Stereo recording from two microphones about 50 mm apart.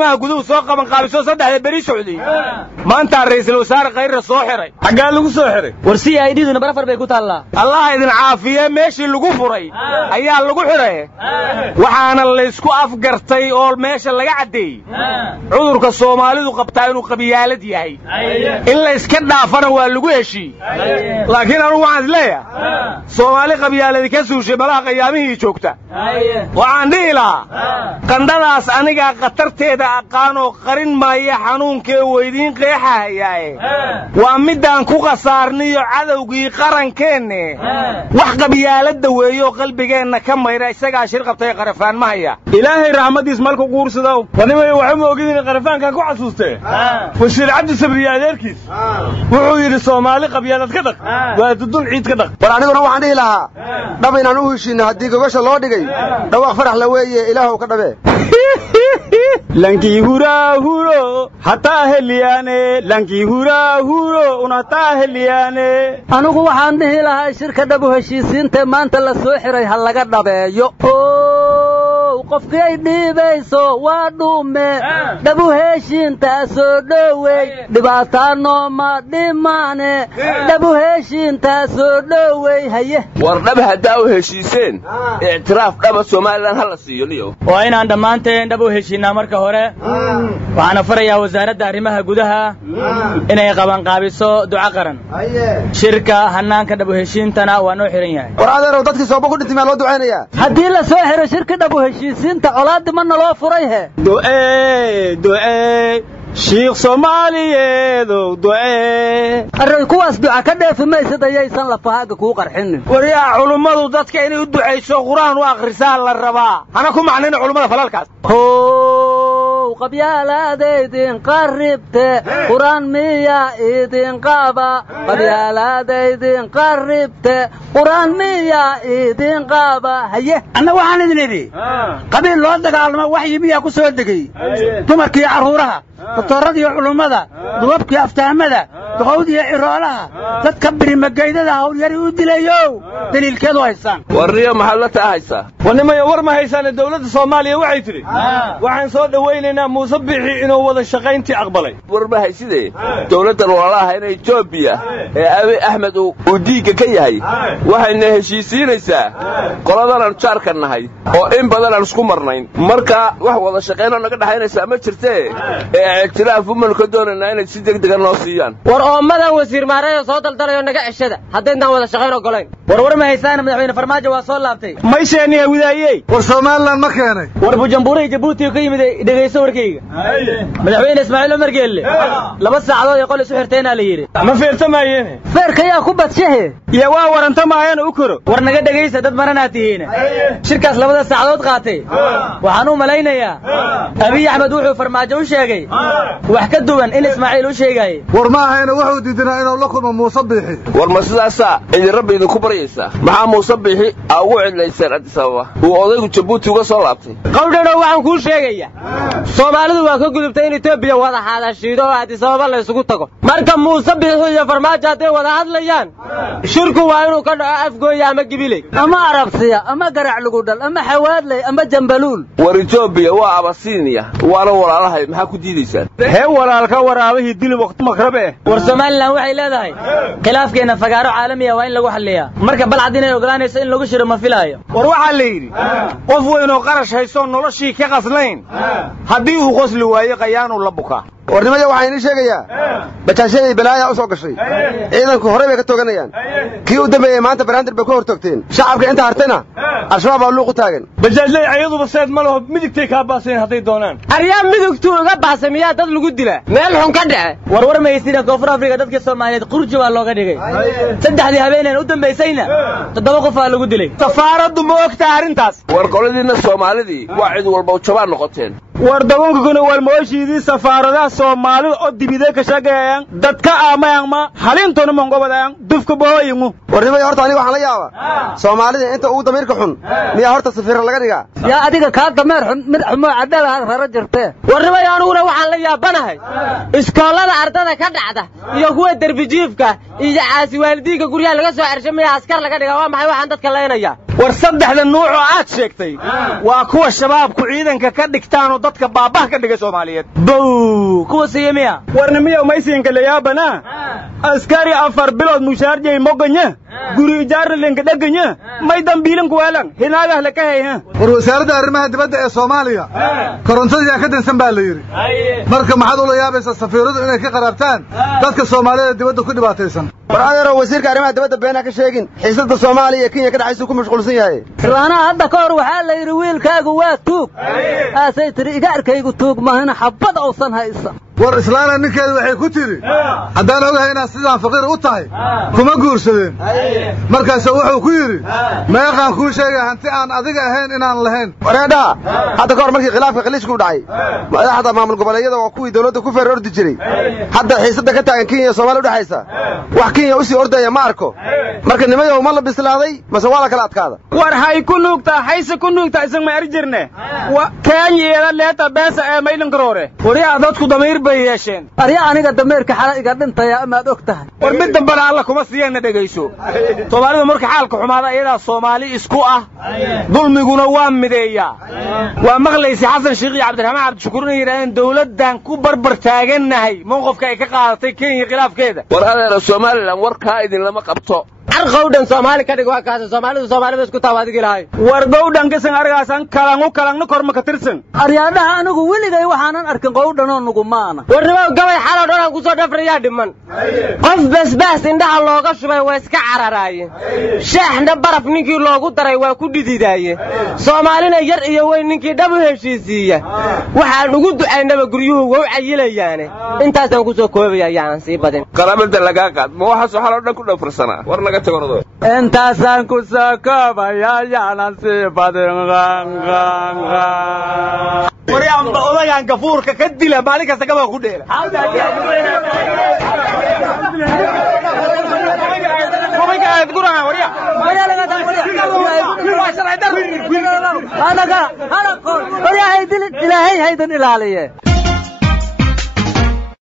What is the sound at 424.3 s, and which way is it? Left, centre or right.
Chatter, right.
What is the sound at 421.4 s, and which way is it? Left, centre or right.
A man's voice, right.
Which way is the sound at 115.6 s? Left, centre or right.
Left.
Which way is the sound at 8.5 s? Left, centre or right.
Left.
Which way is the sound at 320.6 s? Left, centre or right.
Centre.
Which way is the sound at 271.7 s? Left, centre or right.
Centre.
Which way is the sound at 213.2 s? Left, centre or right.
Right.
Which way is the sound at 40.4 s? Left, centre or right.
Left.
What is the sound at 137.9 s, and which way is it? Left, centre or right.
Speech, centre.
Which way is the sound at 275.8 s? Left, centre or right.
Centre.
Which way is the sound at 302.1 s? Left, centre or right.
Right.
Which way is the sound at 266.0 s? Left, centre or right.
Left.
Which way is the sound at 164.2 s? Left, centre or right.
Right.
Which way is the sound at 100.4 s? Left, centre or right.
Centre.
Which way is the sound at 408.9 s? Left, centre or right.
Right.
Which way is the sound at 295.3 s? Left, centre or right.
Left.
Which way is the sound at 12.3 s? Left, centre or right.
Left.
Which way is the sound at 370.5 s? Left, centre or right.
Left.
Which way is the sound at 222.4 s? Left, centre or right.
Right.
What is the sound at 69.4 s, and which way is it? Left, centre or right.
Speech, right.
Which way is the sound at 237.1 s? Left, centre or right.
Centre.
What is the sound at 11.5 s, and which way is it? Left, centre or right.
A man's voice, centre.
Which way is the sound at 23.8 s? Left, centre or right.
Left.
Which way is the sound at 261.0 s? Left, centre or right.
Centre.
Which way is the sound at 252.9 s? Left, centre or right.
Centre.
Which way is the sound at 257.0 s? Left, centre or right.
Centre.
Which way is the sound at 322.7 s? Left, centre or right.
Right.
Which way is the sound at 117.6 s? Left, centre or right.
Centre.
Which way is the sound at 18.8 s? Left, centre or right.
Left.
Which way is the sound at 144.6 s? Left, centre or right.
Left.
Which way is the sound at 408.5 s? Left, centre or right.
Right.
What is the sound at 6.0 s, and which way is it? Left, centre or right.
Speech, centre.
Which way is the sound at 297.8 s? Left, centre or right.
Left.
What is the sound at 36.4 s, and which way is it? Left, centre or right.
Speech, left.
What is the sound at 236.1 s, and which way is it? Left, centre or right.
A man's voice, left.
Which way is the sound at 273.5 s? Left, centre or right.
Right.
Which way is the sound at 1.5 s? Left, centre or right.
Left.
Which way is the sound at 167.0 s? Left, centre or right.
Right.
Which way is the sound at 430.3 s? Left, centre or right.
Right.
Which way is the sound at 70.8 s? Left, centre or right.
Centre.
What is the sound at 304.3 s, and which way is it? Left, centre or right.
A man's voice, centre.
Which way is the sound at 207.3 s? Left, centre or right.
Centre.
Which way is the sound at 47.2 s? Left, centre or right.
Centre.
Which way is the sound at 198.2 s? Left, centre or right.
Right.